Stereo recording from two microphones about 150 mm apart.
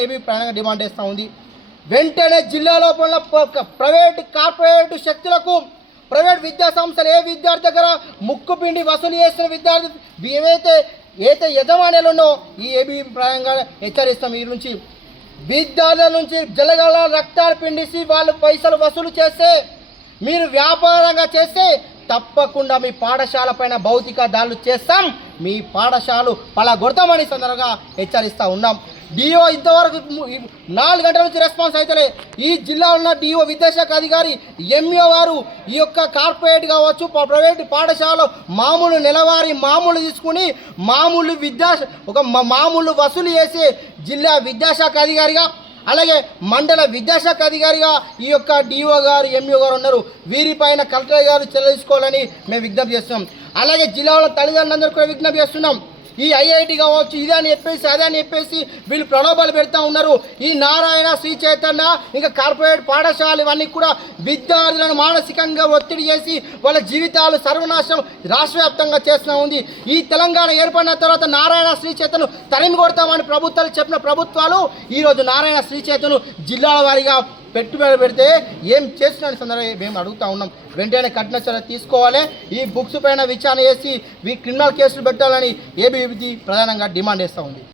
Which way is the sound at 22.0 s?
30° left (ahead or behind).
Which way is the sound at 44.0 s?
30° left (ahead or behind).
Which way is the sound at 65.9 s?
30° left (ahead or behind).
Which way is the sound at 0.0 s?
35° left (ahead or behind).